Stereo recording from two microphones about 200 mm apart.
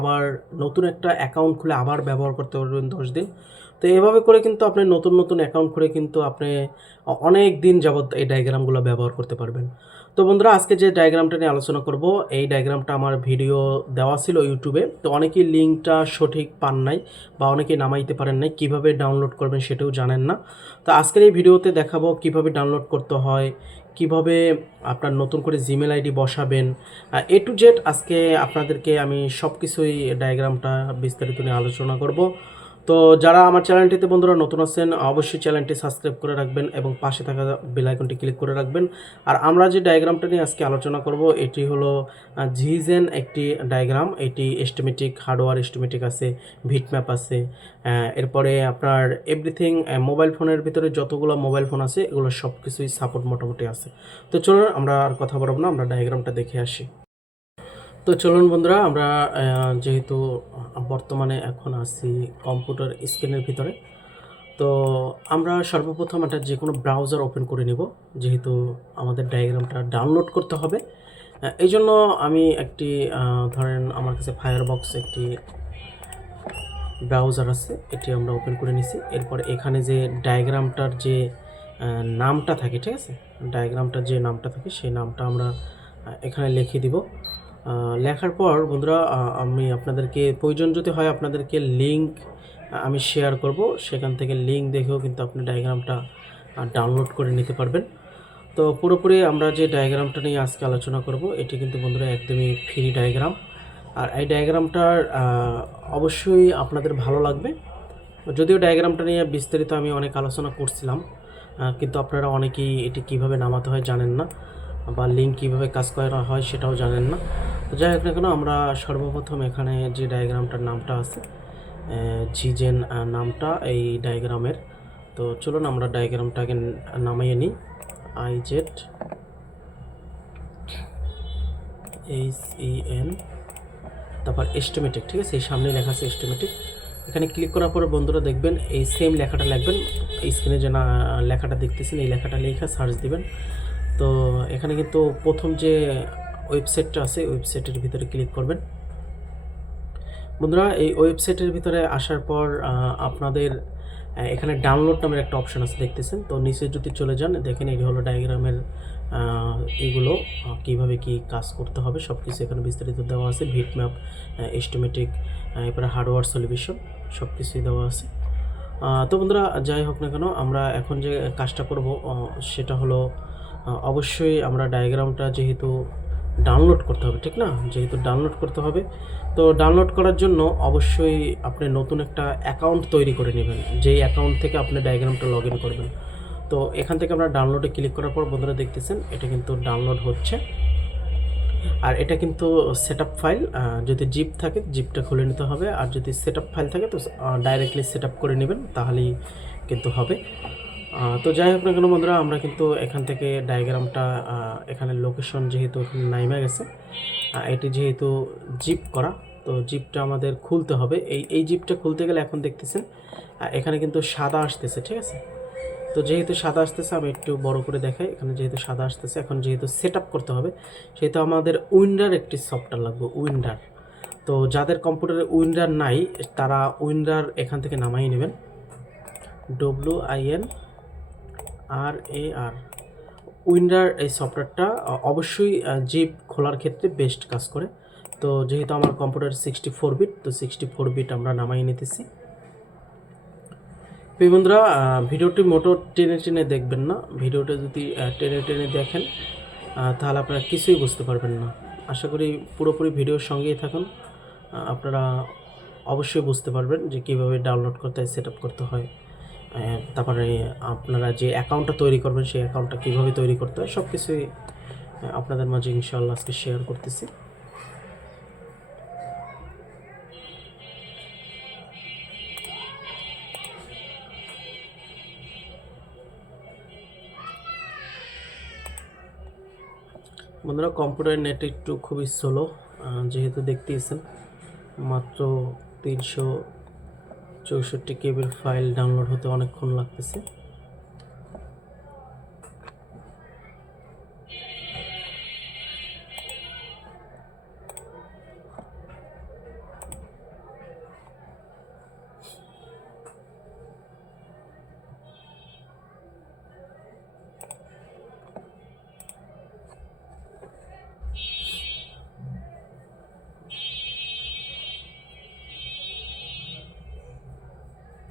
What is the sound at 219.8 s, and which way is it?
Speech, 5° left (ahead or behind).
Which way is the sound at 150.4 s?
5° left (ahead or behind).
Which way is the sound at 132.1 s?
5° left (ahead or behind).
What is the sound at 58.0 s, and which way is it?
Speech, 10° left (ahead or behind).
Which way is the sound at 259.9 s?
5° left (ahead or behind).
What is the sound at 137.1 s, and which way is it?
Speech, 5° left (ahead or behind).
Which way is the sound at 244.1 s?
5° left (ahead or behind).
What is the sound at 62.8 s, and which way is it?
Speech, 5° left (ahead or behind).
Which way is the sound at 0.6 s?
5° left (ahead or behind).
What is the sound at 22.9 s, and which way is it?
Speech, 5° left (ahead or behind).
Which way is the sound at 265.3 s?
5° left (ahead or behind).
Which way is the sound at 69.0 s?
5° left (ahead or behind).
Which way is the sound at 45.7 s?
5° left (ahead or behind).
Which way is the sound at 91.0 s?
5° left (ahead or behind).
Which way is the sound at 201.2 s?
5° left (ahead or behind).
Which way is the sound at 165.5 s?
5° left (ahead or behind).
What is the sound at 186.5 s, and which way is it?
Speech, 10° left (ahead or behind).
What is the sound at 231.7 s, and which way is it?
Speech, 5° left (ahead or behind).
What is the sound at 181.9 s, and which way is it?
A man's voice, 5° left (ahead or behind).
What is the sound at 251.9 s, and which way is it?
Speech, 5° left (ahead or behind).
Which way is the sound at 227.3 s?
5° left (ahead or behind).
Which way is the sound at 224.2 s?
5° left (ahead or behind).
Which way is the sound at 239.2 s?
5° left (ahead or behind).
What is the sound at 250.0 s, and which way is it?
Speech, centre (ahead or behind).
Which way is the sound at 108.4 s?
5° left (ahead or behind).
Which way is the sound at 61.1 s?
5° left (ahead or behind).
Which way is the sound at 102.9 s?
5° left (ahead or behind).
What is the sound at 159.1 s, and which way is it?
Mantra, 5° left (ahead or behind).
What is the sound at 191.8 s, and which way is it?
A man's voice, 5° left (ahead or behind).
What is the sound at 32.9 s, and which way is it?
Speech, 5° left (ahead or behind).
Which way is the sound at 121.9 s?
5° left (ahead or behind).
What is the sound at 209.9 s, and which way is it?
Speech, 5° left (ahead or behind).